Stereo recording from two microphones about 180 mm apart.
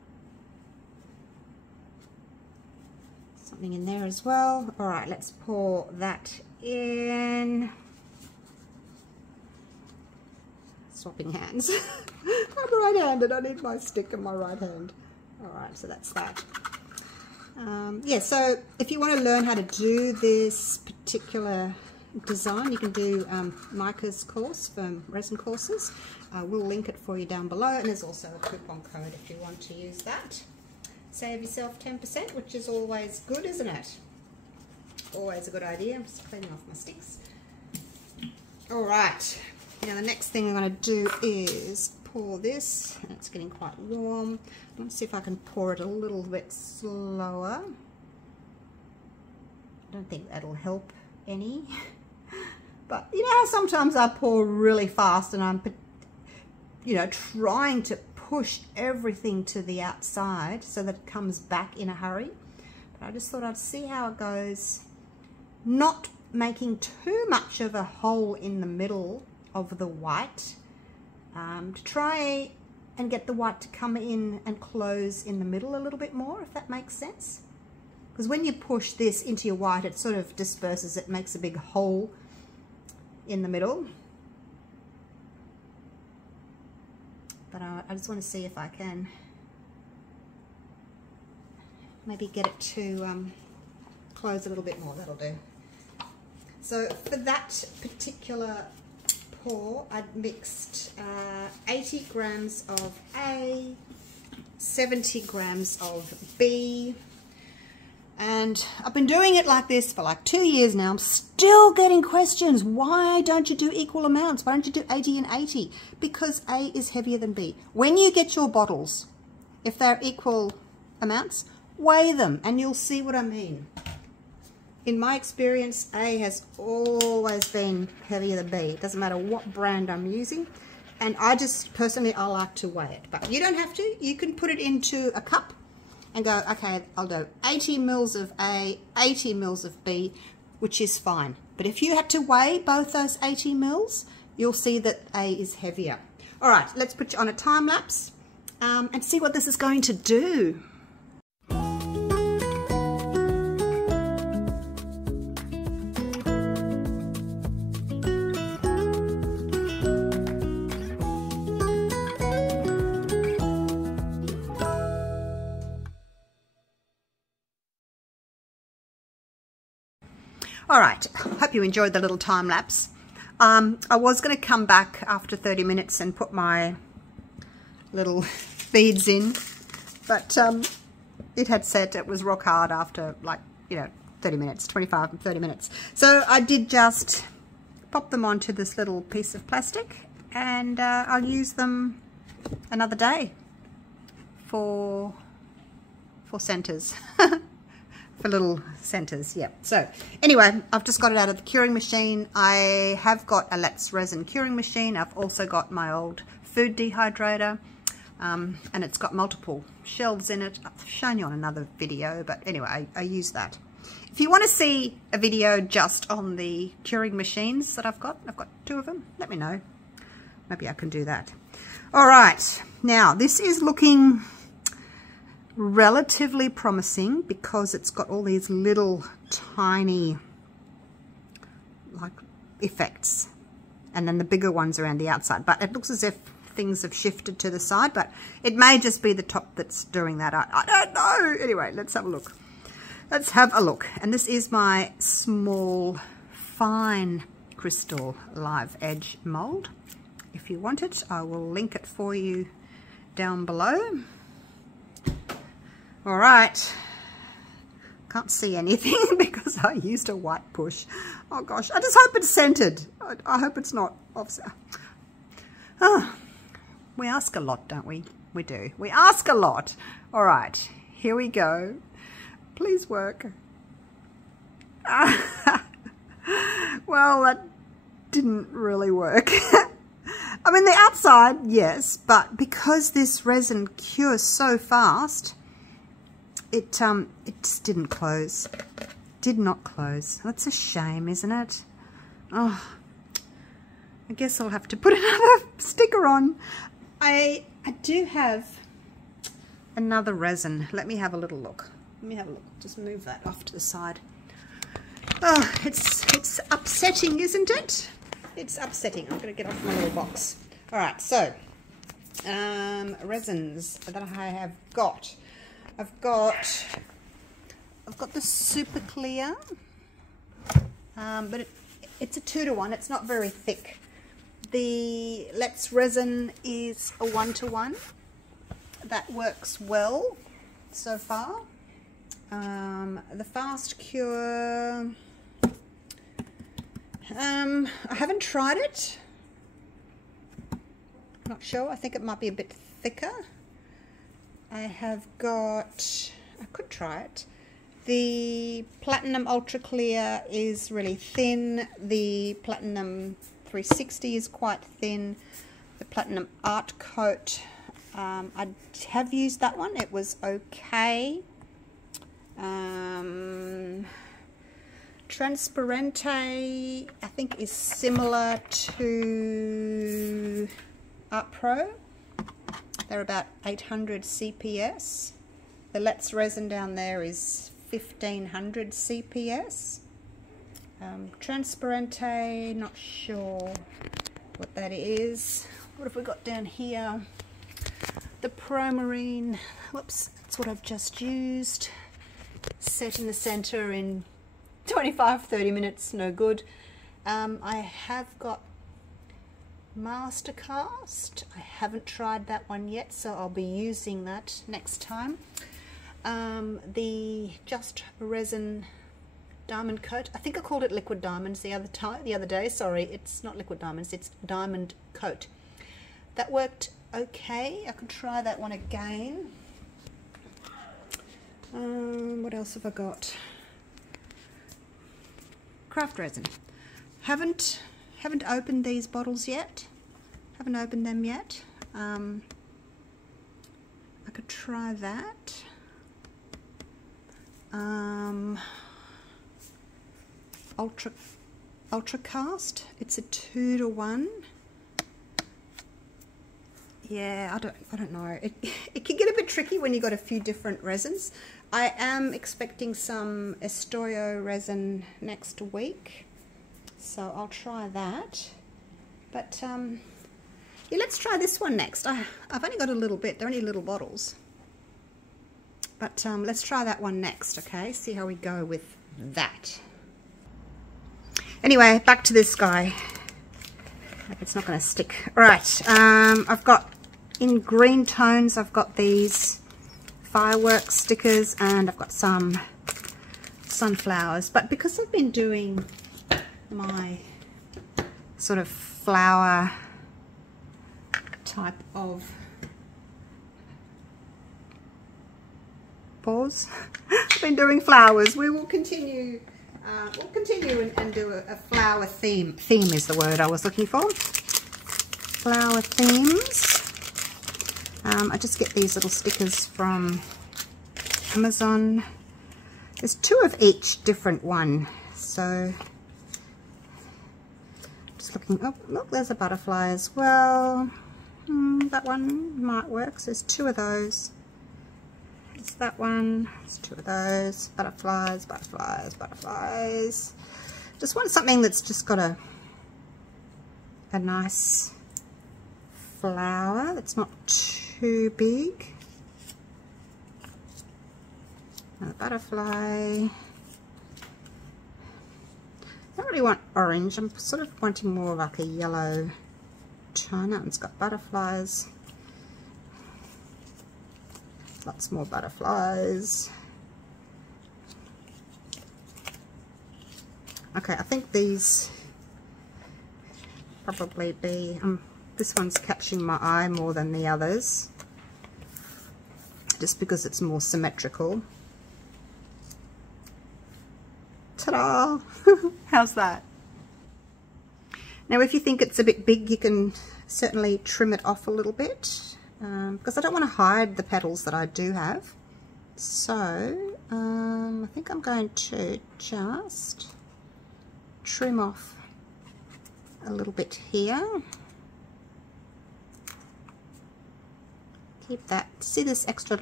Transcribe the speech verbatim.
Something in there as well. All right, let's pour that in. Swapping hands. I'm right-handed, I need my stick in my right hand. All right, so that's that. Um, yeah, so if you want to learn how to do this particular design, you can do um, Micah's course from Resin Courses. Uh, we'll link it for you down below, and there's also a coupon code if you want to use that. Save yourself ten percent, which is always good, isn't it? Always a good idea. I'm just cleaning off my sticks. All right, now the next thing I'm going to do is pour this, and it's getting quite warm. Let's see if I can pour it a little bit slower. I don't think that'll help any. But you know how sometimes I pour really fast and I'm, you know, trying to push everything to the outside so that it comes back in a hurry. But I just thought I'd see how it goes, not making too much of a hole in the middle of the white, um, to try and get the white to come in and close in the middle a little bit more, if that makes sense. Because when you push this into your white, it sort of disperses, it makes a big hole in the middle. But I, I just want to see if I can maybe get it to um, close a little bit more. That'll do. So for that particular pour, I'd mixed uh, eighty grams of A, seventy grams of B, and I've been doing it like this for like two years now. I'm still getting questions. Why don't you do equal amounts? Why don't you do eighty and eighty? Because A is heavier than B. When you get your bottles, if they're equal amounts, weigh them and you'll see what I mean. In my experience, A has always been heavier than B. It doesn't matter what brand I'm using. And I just, personally, I like to weigh it. But you don't have to. You can put it into a cup and go, okay, I'll do eighty mils of A, eighty mils of B, which is fine. But if you had to weigh both those eighty mils, you'll see that A is heavier. All right, let's put you on a time lapse um, and see what this is going to do. All right, hope you enjoyed the little time lapse. Um, I was going to come back after thirty minutes and put my little beads in, but um, it had set, it was rock hard after like, you know, thirty minutes, twenty-five and thirty minutes. So I did just pop them onto this little piece of plastic, and uh, I'll use them another day for, for centers. For little centers, yeah. So anyway, I've just got it out of the curing machine. I have got a Let's Resin curing machine. I've also got my old food dehydrator, um, and it's got multiple shelves in it. I've shown you on another video, but anyway, I, I use that. If you want to see a video just on the curing machines that I've got, I've got two of them, let me know. Maybe I can do that. All right, now this is looking relatively promising because it's got all these little tiny like effects, and then the bigger ones around the outside, but it looks as if things have shifted to the side, but it may just be the top that's doing that. I, I don't know. Anyway, let's have a look. Let's have a look. And this is my small fine crystal live edge mold. If you want it, I will link it for you down below. All right, can't see anything because I used a white push. Oh gosh, I just hope it's centered. I, I hope it's not offset. Oh, we ask a lot, don't we? We do. We ask a lot. All right, here we go. Please work. Well, that didn't really work. I mean, the outside, yes, but because this resin cures so fast, It um it just didn't close. Did not close. That's a shame, isn't it? Oh, I guess I'll have to put another sticker on. I I do have another resin. Let me have a little look. Let me have a look. Just move that off to the side. Oh, it's it's upsetting, isn't it? It's upsetting. I'm going to get off my little box. All right, so um, resins that I have got. I've got I've got the Super Clear, um, but it, it's a two to one. It's not very thick. The Let's Resin is a one to one. That works well so far. Um, the Fast Cure, um, I haven't tried it. Not sure. I think it might be a bit thicker. I have got, I could try it. The Platinum Ultra Clear is really thin. The Platinum three sixty is quite thin. The Platinum Art Coat, um, I have used that one. It was okay. Um, Transparente, I think, is similar to Art Pro. They're about eight hundred C P S. The Let's Resin down there is fifteen hundred C P S. Um, Transparente, not sure what that is. What have we got down here? The Promarine, whoops, that's what I've just used. Set in the center in twenty-five to thirty minutes, no good. Um, I have got Mastercast. I haven't tried that one yet, so I'll be using that next time. Um, the Just Resin Diamond Coat. I think I called it Liquid Diamonds the other time, the other day. Sorry, it's not Liquid Diamonds. It's Diamond Coat. That worked okay. I could try that one again. Um, what else have I got? Craft Resin. Haven't haven't opened these bottles yet. Haven't opened them yet. Um, I could try that. Um, Ultra Ultra Cast. It's a two to one. Yeah, I don't I don't know. It it can get a bit tricky when you've got a few different resins. I am expecting some Estoyo resin next week, so I'll try that. But um, yeah, let's try this one next. I, I've only got a little bit. They're only little bottles. But um, let's try that one next, okay? See how we go with that. Anyway, back to this guy. It's not going to stick. All right, um, I've got, in green tones, I've got these fireworks stickers, and I've got some sunflowers. But because I've been doing my sort of flower type of pause, I've been doing flowers. We will continue. Uh, we'll continue and, and do a, a flower theme. Theme is the word I was looking for. Flower themes. Um, I just get these little stickers from Amazon. There's two of each different one. So, just looking. Oh, look, there's a butterfly as well. Hmm, that one might work. So there's two of those. It's that one. It's two of those. Butterflies, butterflies, butterflies. Just want something that's just got a a nice flower that's not too big. Another butterfly. I don't really want orange. I'm sort of wanting more like a yellow tone. That one's got butterflies. Lots more butterflies. Okay, I think these probably be, um, this one's catching my eye more than the others, just because it's more symmetrical. Ta-da! How's that? Now, if you think it's a bit big, you can certainly trim it off a little bit. Um, because I don't want to hide the petals that I do have. So, um, I think I'm going to just trim off a little bit here. Keep that. See this extra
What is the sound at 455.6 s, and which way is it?
A woman's voice, centre (ahead or behind).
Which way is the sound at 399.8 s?
Centre (ahead or behind).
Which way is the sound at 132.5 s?
40° left (ahead or behind).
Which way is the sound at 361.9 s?
5° left (ahead or behind).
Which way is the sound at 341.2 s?
Centre (ahead or behind).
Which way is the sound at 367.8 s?
Centre (ahead or behind).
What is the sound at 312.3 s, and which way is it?
Speech, centre (ahead or behind).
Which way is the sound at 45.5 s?
20° left (ahead or behind).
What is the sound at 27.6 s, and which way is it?
Speech, 50° left (ahead or behind).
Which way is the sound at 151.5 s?
Centre (ahead or behind).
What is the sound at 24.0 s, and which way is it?
A woman's voice, 30° left (ahead or behind).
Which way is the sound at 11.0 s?
25° left (ahead or behind).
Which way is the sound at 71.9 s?
15° left (ahead or behind).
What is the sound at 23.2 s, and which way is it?
Speech, 30° left (ahead or behind).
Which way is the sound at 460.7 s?
10° left (ahead or behind).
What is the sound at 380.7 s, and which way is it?
A woman's voice, centre (ahead or behind).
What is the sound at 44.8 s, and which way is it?
Speech, 40° left (ahead or behind).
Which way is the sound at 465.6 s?
10° left (ahead or behind).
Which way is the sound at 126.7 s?
25° left (ahead or behind).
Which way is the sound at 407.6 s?
5° right (ahead or behind).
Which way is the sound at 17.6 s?
30° left (ahead or behind).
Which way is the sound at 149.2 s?
10° left (ahead or behind).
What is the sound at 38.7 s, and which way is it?
A woman's voice, 65° left (ahead or behind).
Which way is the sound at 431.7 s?
Centre (ahead or behind).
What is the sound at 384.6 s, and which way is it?
Speech, 10° right (ahead or behind).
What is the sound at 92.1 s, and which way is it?
A woman's voice, 35° left (ahead or behind).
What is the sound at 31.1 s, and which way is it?
A woman's voice, 65° left (ahead or behind).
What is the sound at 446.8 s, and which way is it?
Speech, 5° left (ahead or behind).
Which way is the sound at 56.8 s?
10° left (ahead or behind).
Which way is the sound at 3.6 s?
30° left (ahead or behind).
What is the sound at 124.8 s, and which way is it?
A woman's voice, 35° left (ahead or behind).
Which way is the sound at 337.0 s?
5° left (ahead or behind).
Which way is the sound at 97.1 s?
70° left (ahead or behind).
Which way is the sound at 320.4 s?
Centre (ahead or behind).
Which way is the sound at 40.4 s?
30° left (ahead or behind).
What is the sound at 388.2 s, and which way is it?
A woman's voice, 5° left (ahead or behind).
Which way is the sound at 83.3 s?
15° left (ahead or behind).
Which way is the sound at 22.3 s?
15° left (ahead or behind).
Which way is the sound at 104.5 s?
60° left (ahead or behind).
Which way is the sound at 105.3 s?
30° left (ahead or behind).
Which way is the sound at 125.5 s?
50° left (ahead or behind).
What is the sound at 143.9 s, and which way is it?
A woman's voice, 25° left (ahead or behind).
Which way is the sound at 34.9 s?
70° left (ahead or behind).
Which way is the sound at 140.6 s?
40° left (ahead or behind).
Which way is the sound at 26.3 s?
40° left (ahead or behind).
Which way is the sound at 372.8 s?
Centre (ahead or behind).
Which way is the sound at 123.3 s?
60° left (ahead or behind).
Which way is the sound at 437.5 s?
5° left (ahead or behind).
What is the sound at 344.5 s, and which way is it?
A woman's voice, 5° left (ahead or behind).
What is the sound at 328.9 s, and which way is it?
Speech, centre (ahead or behind).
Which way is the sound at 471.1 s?
Centre (ahead or behind).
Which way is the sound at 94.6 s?
65° left (ahead or behind).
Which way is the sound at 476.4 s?
10° left (ahead or behind).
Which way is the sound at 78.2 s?
10° left (ahead or behind).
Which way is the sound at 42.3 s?
50° left (ahead or behind).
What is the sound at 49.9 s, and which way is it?
Speech, 15° left (ahead or behind).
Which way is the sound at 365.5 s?
Centre (ahead or behind).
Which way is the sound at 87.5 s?
10° left (ahead or behind).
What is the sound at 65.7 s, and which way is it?
Speech, 10° left (ahead or behind).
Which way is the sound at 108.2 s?
35° left (ahead or behind).